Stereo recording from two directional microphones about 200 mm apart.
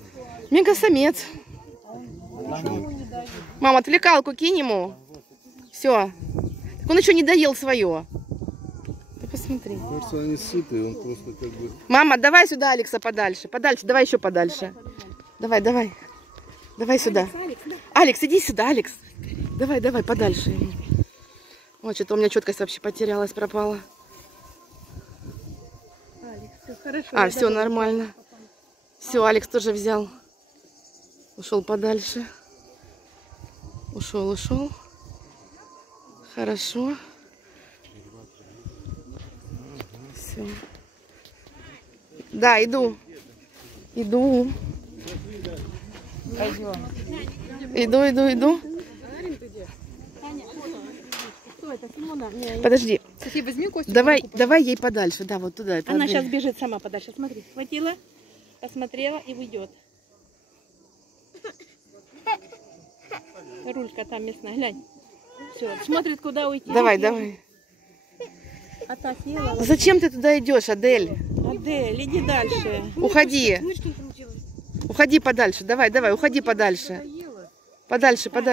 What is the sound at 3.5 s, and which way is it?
A woman's voice, 5° right (ahead or behind).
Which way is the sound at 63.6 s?
30° right (ahead or behind).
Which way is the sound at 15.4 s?
15° left (ahead or behind).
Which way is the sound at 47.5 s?
Centre (ahead or behind).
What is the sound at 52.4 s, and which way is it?
Speech, 15° left (ahead or behind).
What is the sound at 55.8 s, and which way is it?
Speech, 35° right (ahead or behind).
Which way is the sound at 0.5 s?
Centre (ahead or behind).